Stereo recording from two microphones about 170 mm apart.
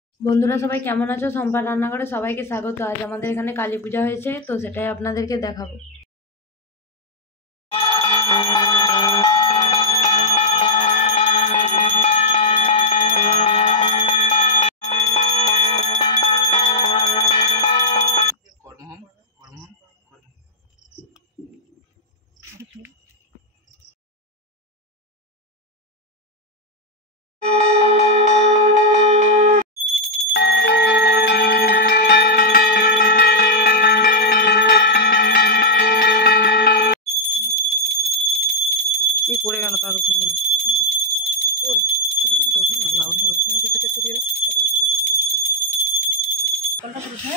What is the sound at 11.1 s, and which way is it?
Bell, 35° left (ahead or behind).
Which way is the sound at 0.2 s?
20° left (ahead or behind).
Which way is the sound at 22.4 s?
15° right (ahead or behind).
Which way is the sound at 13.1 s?
40° left (ahead or behind).